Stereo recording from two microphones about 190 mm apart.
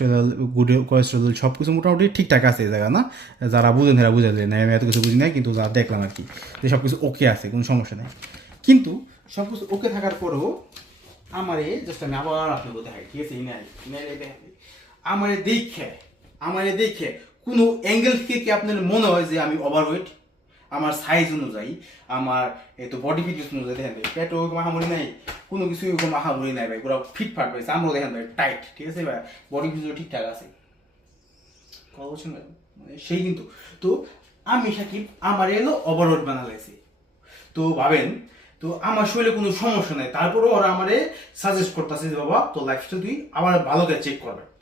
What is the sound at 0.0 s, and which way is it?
Speech, 55° right (ahead or behind).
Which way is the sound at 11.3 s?
15° right (ahead or behind).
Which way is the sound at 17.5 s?
Centre (ahead or behind).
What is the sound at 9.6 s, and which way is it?
Speech, 15° right (ahead or behind).